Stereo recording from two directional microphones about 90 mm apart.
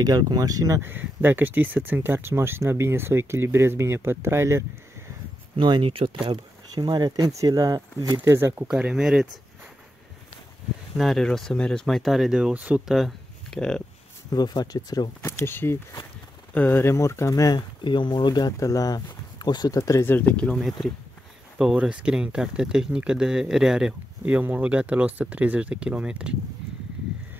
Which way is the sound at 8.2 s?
30° right (ahead or behind).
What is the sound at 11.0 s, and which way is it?
Speech, 5° left (ahead or behind).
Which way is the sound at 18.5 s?
40° left (ahead or behind).